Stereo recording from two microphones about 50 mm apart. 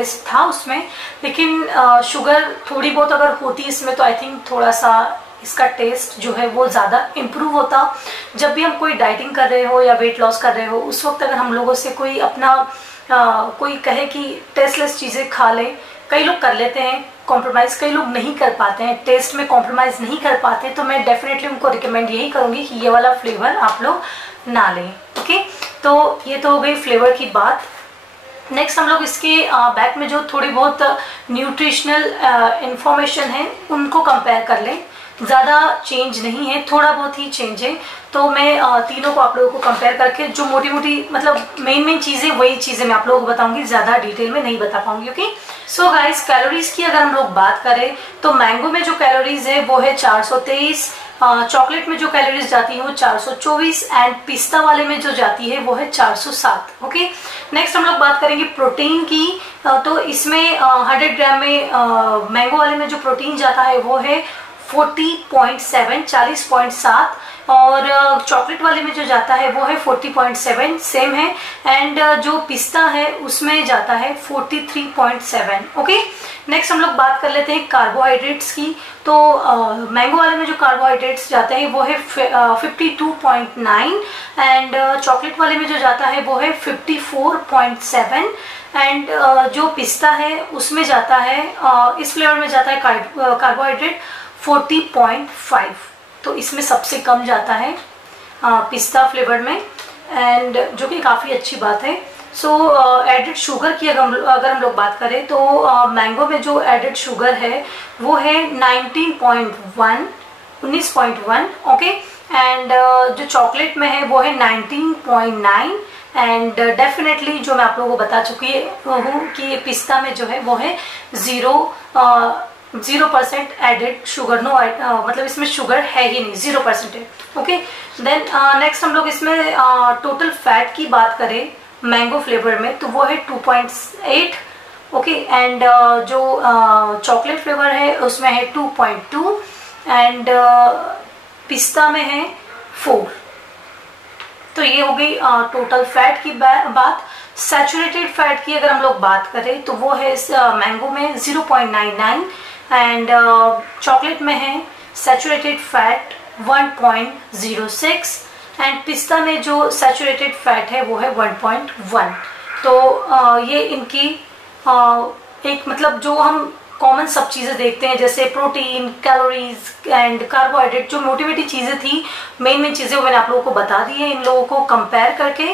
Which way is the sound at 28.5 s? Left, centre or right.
Centre.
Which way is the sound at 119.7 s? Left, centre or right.
Centre.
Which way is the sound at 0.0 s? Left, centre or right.
Centre.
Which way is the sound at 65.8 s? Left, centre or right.
Centre.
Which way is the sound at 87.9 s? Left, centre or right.
Centre.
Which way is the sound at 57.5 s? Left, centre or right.
Centre.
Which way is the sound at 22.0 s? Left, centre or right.
Centre.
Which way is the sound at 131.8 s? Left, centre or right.
Centre.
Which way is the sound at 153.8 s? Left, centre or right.
Centre.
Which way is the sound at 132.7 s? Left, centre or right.
Centre.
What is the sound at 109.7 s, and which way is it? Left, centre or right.
A woman's voice, centre.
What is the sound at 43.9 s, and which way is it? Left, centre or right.
A woman's voice, centre.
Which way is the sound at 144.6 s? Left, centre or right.
Centre.